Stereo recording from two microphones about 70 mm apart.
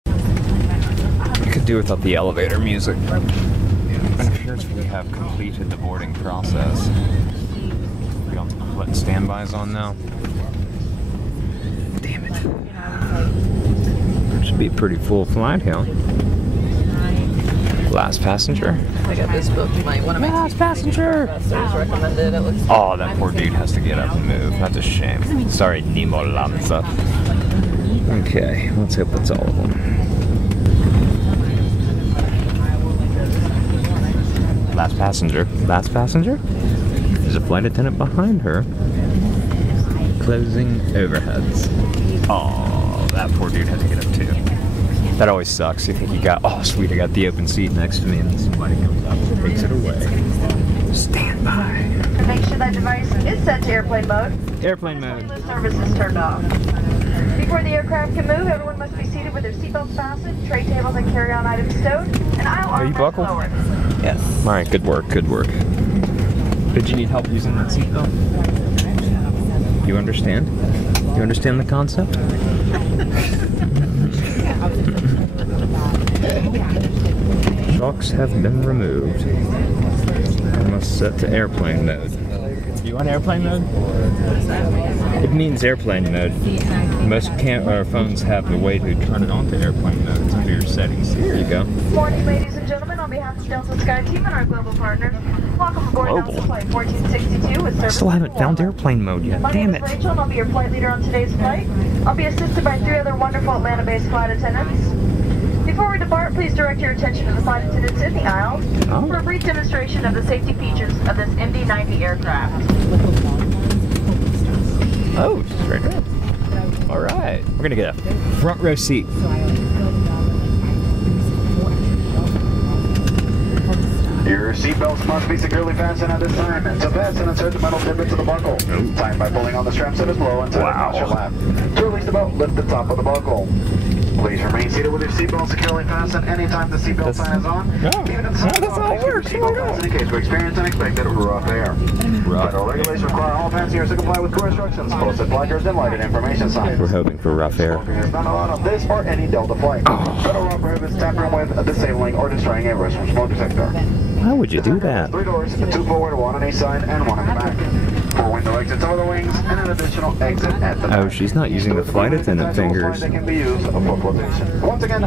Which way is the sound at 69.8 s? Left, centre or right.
Centre.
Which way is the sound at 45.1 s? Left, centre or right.
Right.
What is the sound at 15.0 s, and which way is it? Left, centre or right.
Speech, centre.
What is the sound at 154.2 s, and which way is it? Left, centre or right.
Speech, left.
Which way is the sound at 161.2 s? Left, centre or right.
Left.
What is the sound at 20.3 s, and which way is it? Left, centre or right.
Speech, centre.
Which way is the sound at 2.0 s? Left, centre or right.
Centre.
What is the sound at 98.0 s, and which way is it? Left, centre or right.
Speech, centre.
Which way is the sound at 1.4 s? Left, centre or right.
Centre.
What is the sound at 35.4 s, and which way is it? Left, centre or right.
Speech, left.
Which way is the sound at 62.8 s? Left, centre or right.
Right.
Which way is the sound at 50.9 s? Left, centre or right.
Left.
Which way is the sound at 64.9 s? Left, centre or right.
Centre.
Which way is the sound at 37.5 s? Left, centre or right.
Left.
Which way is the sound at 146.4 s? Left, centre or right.
Left.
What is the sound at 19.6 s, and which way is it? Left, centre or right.
Speech, right.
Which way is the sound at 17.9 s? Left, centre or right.
Centre.